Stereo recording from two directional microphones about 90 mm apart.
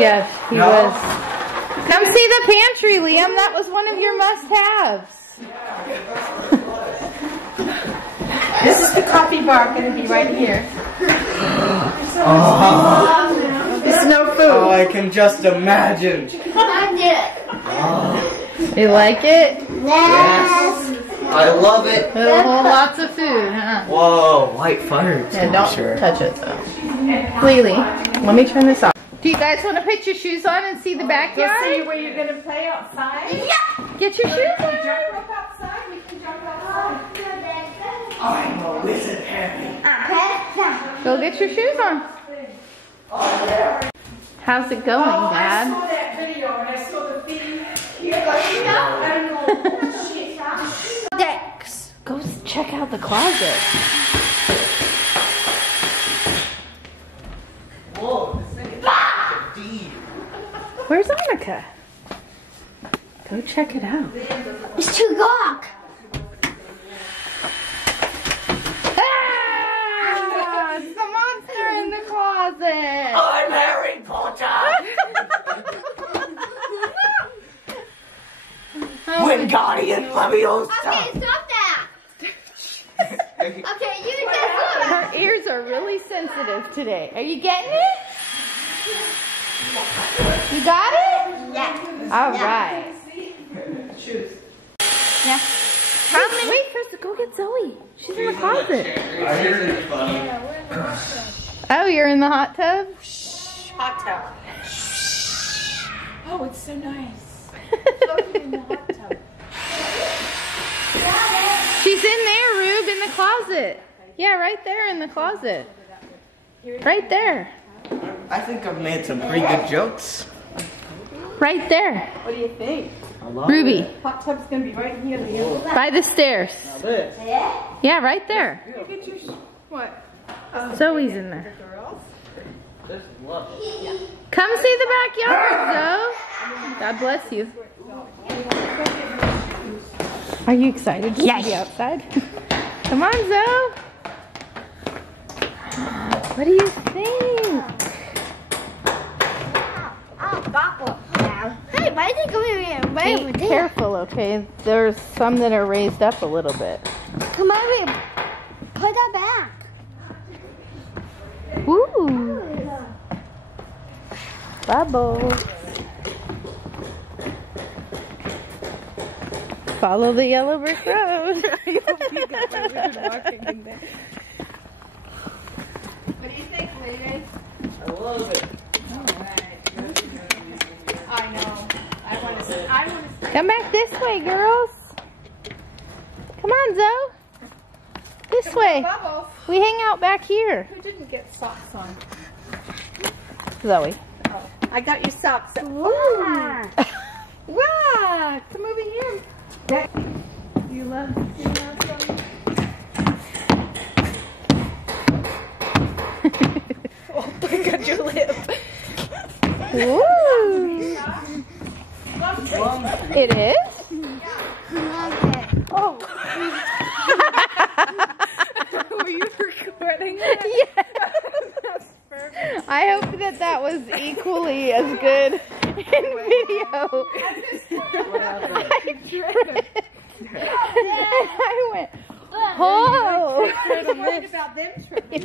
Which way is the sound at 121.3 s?
20° right (ahead or behind).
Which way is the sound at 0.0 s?
20° right (ahead or behind).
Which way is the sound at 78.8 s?
20° right (ahead or behind).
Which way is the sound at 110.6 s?
20° right (ahead or behind).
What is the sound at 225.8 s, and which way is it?
Speech, 5° right (ahead or behind).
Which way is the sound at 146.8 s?
20° right (ahead or behind).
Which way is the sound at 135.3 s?
20° right (ahead or behind).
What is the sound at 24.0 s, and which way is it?
Speech, 20° left (ahead or behind).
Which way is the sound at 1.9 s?
25° right (ahead or behind).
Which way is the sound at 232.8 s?
20° right (ahead or behind).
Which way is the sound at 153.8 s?
20° left (ahead or behind).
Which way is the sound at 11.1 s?
20° right (ahead or behind).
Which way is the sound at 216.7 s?
20° right (ahead or behind).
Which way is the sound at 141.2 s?
15° right (ahead or behind).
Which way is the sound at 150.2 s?
15° right (ahead or behind).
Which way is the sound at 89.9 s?
20° left (ahead or behind).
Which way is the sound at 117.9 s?
65° right (ahead or behind).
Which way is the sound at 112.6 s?
20° right (ahead or behind).